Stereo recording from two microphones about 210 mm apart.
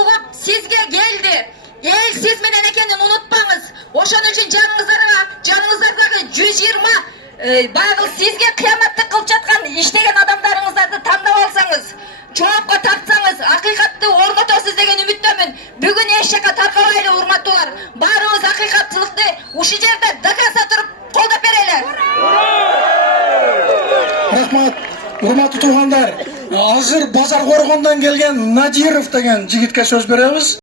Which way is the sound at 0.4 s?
20° left (ahead or behind).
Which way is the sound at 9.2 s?
25° right (ahead or behind).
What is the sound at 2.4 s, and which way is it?
Speech, 20° left (ahead or behind).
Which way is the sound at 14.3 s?
15° left (ahead or behind).